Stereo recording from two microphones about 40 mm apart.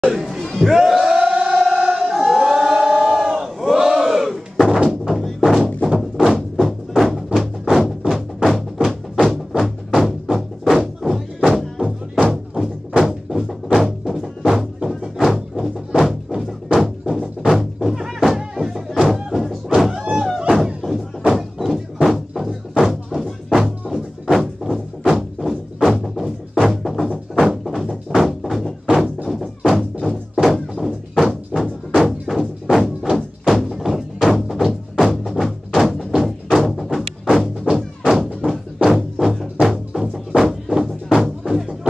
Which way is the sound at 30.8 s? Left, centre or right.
Centre.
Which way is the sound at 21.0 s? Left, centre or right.
Centre.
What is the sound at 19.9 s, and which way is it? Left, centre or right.
Music, centre.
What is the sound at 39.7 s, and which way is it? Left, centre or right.
Music, centre.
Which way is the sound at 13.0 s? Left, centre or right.
Centre.